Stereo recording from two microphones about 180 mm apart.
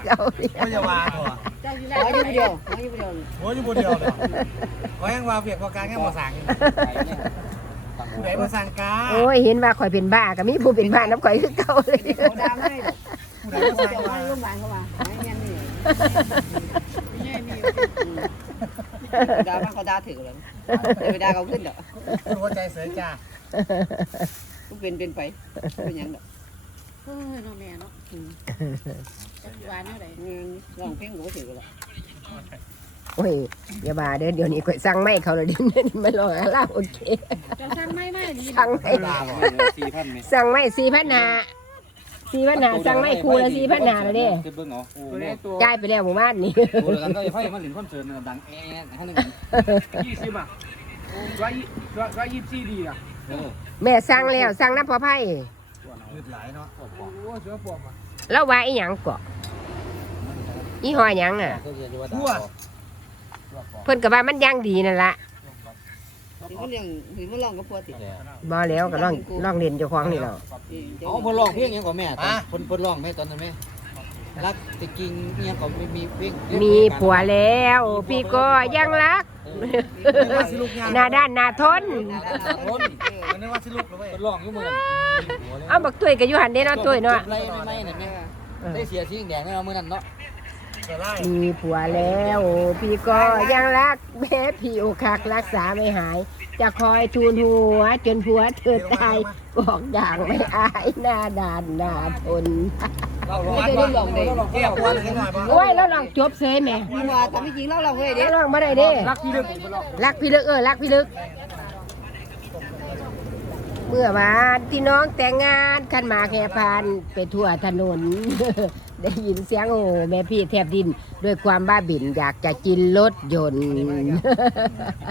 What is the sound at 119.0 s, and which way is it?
Speech, 20° left (ahead or behind).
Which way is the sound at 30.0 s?
45° left (ahead or behind).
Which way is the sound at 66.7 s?
55° left (ahead or behind).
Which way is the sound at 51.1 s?
20° left (ahead or behind).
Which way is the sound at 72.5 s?
35° left (ahead or behind).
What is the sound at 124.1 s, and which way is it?
Speech, 20° left (ahead or behind).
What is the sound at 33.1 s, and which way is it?
Speech, 15° left (ahead or behind).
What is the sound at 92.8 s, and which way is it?
Speech, 15° left (ahead or behind).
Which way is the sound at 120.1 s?
30° left (ahead or behind).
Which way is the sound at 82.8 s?
Centre (ahead or behind).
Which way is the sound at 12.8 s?
20° left (ahead or behind).